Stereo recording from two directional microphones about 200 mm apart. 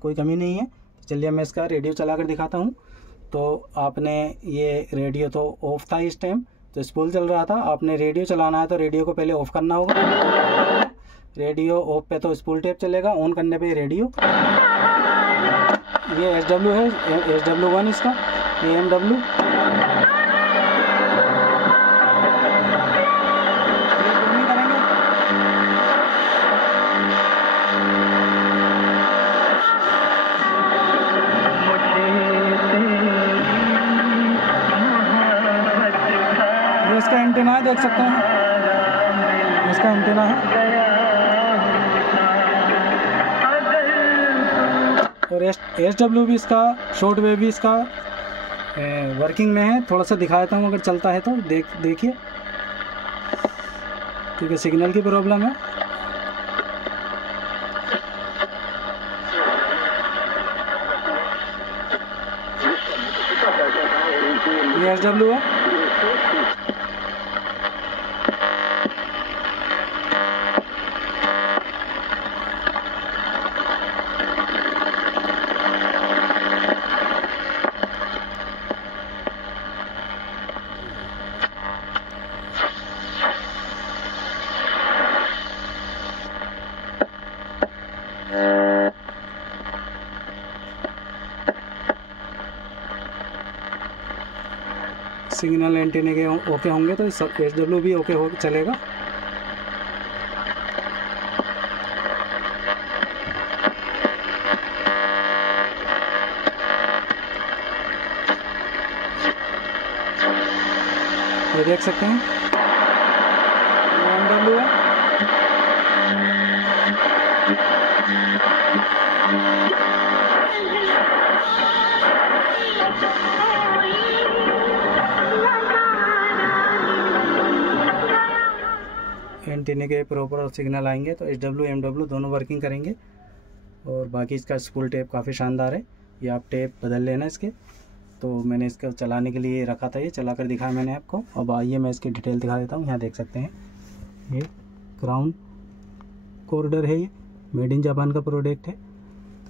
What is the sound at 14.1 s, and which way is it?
Music, 25° left (ahead or behind).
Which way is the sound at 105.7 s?
35° left (ahead or behind).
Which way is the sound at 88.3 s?
35° left (ahead or behind).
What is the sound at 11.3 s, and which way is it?
Speech, 30° right (ahead or behind).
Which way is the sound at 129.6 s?
40° right (ahead or behind).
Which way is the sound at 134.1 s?
40° right (ahead or behind).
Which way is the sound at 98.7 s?
35° left (ahead or behind).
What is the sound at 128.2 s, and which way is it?
Music, 25° left (ahead or behind).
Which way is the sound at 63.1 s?
35° left (ahead or behind).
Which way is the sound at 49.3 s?
40° right (ahead or behind).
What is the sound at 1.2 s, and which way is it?
Speech, 25° right (ahead or behind).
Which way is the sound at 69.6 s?
30° left (ahead or behind).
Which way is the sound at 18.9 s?
20° left (ahead or behind).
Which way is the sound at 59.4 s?
25° left (ahead or behind).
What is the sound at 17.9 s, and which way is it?
Speech, 20° left (ahead or behind).